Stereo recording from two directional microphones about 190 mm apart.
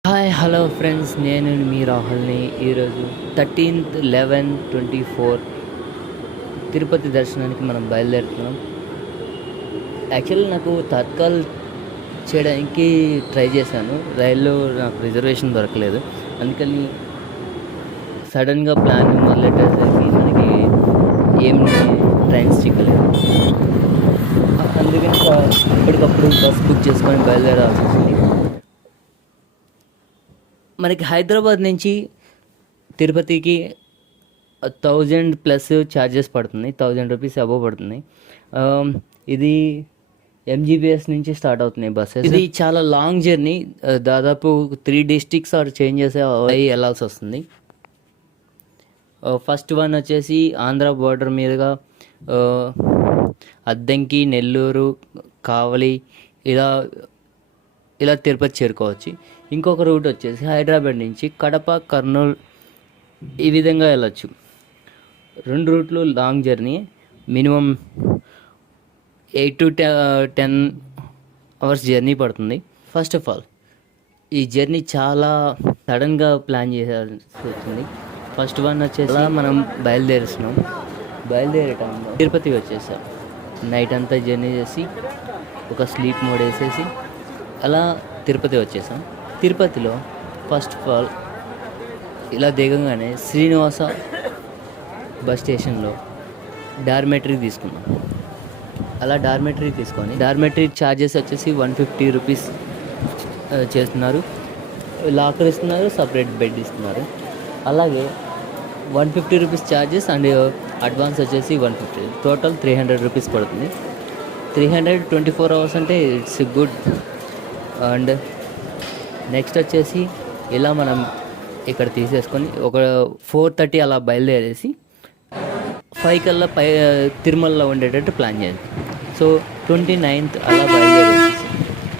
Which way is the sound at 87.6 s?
50° right (ahead or behind).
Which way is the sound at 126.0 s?
60° right (ahead or behind).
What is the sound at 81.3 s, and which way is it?
Speech, 45° right (ahead or behind).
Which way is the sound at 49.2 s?
40° right (ahead or behind).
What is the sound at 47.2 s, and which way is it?
Speech, 30° right (ahead or behind).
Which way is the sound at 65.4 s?
50° right (ahead or behind).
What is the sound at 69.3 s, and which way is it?
Speech, 60° right (ahead or behind).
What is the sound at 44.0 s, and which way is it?
Speech, 50° right (ahead or behind).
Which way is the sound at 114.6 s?
50° right (ahead or behind).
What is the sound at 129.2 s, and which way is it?
Speech, 50° right (ahead or behind).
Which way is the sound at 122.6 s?
50° right (ahead or behind).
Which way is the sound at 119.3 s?
50° right (ahead or behind).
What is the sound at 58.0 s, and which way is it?
Speech, 55° right (ahead or behind).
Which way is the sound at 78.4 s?
60° right (ahead or behind).